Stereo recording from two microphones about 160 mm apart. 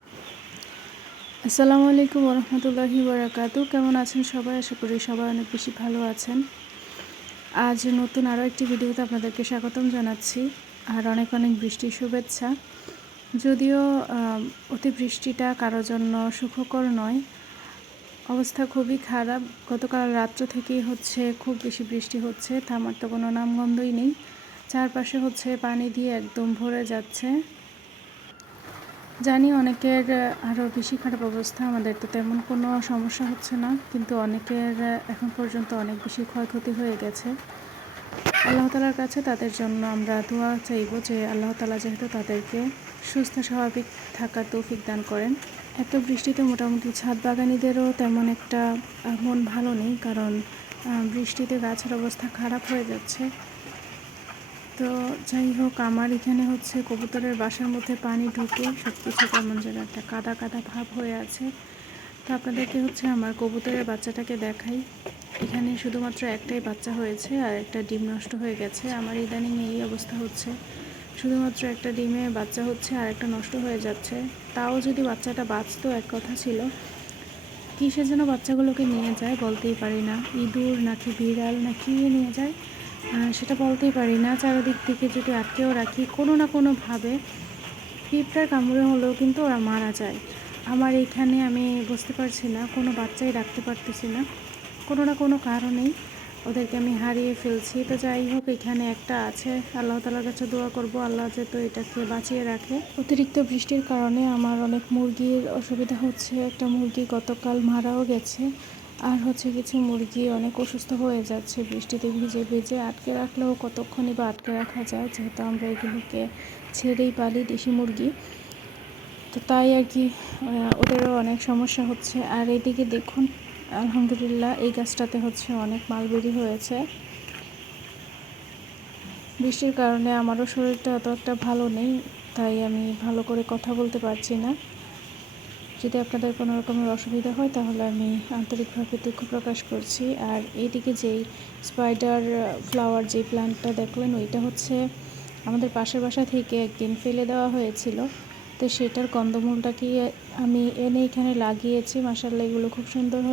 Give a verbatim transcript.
আসসালামু আলাইকুম ওয়া রাহমাতুল্লাহি ওয়া বারাকাতুহু। কেমন আছেন সবাই? আশা করি সবাই অনেক বেশি ভালো আছেন। আজ নতুন আরও একটি ভিডিওতে আপনাদেরকে স্বাগতম জানাচ্ছি আর অনেক অনেক বৃষ্টির শুভেচ্ছা। যদিও অতিবৃষ্টিটা কারোর জন্য সুখকর নয়, অবস্থা খুবই খারাপ। গতকাল রাত্র থেকেই হচ্ছে খুব বেশি বৃষ্টি হচ্ছে, থামার তো কোনো নামগন্ধই নেই। চারপাশে হচ্ছে পানি দিয়ে একদম ভরে যাচ্ছে। জানি অনেকের আরও বেশি খারাপ অবস্থা, আমাদের তো তেমন কোনো সমস্যা হচ্ছে না, কিন্তু অনেকের এখন পর্যন্ত অনেক বেশি ক্ষয়ক্ষতি হয়ে গেছে। আল্লাহ তাআলার কাছে তাদের জন্য আমরা দোয়া চাইব যে আল্লাহ তাআলা যেহেতু তাদেরকে সুস্থ স্বাভাবিক থাকার তৌফিক দান করেন। এত বৃষ্টিতে মোটামুটি ছাদ বাগানীদেরও তেমন একটা মন ভালো নেই, কারণ বৃষ্টিতে গাছের অবস্থা খারাপ হয়ে যাচ্ছে। তো যাই হোক, আমার এখানে হচ্ছে কবুতরের বাসার মধ্যে পানি ঢুকে সব কিছু কেমন যেন একটা কাদা কাদা ভাব হয়ে আছে। তো আপনাদেরকে হচ্ছে আমার কবুতরের বাচ্চাটাকে দেখাই। এখানে শুধুমাত্র একটাই বাচ্চা হয়েছে আর একটা ডিম নষ্ট হয়ে গেছে। আমার ইদানিং এই অবস্থা হচ্ছে, শুধুমাত্র একটা ডিমে বাচ্চা হচ্ছে আর একটা নষ্ট হয়ে যাচ্ছে। তাও যদি বাচ্চাটা বাঁচতো এক কথা ছিল। কিসে যেন বাচ্চাগুলোকে নিয়ে যায় বলতেই পারি না, ইঁদুর নাকি বিড়াল নাকি নিয়ে যায় সেটা বলতেই পারি না। চারিদিক থেকে যদি আটকেও রাখি, কোনো না কোনোভাবে পিঁপড়ার কামড়ে হলেও কিন্তু ওরা মারা যায়। আমার এইখানে আমি বুঝতে পারছি না, কোনো বাচ্চাই রাখতে পারতেছি না, কোনো না কোনো কারণেই ওদেরকে আমি হারিয়ে ফেলছি। তো যাই হোক, এখানে একটা আছে, আল্লাহ তাআলার কাছে দোয়া করব আল্লাহ যেহেতু এটাকে বাঁচিয়ে রাখে। অতিরিক্ত বৃষ্টির কারণে আমার অনেক মুরগির অসুবিধা হচ্ছে। একটা মুরগি গতকাল মারাও গেছে, আর হচ্ছে কিছু মুরগি অনেক অসুস্থ হয়ে যাচ্ছে বৃষ্টিতে ভিজে ভিজে। আটকে রাখলেও কতক্ষণই বা আটকে রাখা যায়, যেহেতু আমরা এগুলোকে ছেড়েই পালি দেশি মুরগি। তো তাই আর কি ওদেরও অনেক সমস্যা হচ্ছে। আর এইদিকে দেখুন, আলহামদুলিল্লাহ এই গাছটাতে হচ্ছে অনেক মালবেরি হয়েছে। বৃষ্টির কারণে আমারও শরীরটা অত একটা ভালো নেই, তাই আমি ভালো করে কথা বলতে পারছি না। যদি আপনাদের কোনো রকমের অসুবিধা হয় তাহলে আমি আন্তরিকভাবে দুঃখ প্রকাশ করছি। আর এইদিকে যেই স্পাইডার ফ্লাওয়ার যে প্ল্যান্টটা দেখলেন, ওইটা হচ্ছে আমাদের পাশের বাসা থেকে একদিন ফেলে দেওয়া হয়েছিল। তো সেটার কন্দমূলটাকে আমি এনে এখানে লাগিয়েছি। মাশাআল্লাহ, এগুলো খুব সুন্দর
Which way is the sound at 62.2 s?
15° right (ahead or behind).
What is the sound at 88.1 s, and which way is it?
Speech, 15° right (ahead or behind).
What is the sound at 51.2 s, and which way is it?
Speech, 15° right (ahead or behind).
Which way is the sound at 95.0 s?
20° right (ahead or behind).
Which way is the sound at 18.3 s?
15° right (ahead or behind).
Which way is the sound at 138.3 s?
25° right (ahead or behind).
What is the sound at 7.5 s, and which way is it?
Speech, 20° right (ahead or behind).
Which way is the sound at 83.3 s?
10° right (ahead or behind).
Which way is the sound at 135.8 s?
30° right (ahead or behind).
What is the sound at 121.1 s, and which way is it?
Speech, 15° right (ahead or behind).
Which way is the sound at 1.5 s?
30° right (ahead or behind).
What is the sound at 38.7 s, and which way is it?
Speech, 20° right (ahead or behind).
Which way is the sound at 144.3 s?
25° right (ahead or behind).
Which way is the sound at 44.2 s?
15° right (ahead or behind).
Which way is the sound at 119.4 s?
25° right (ahead or behind).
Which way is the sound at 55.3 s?
20° right (ahead or behind).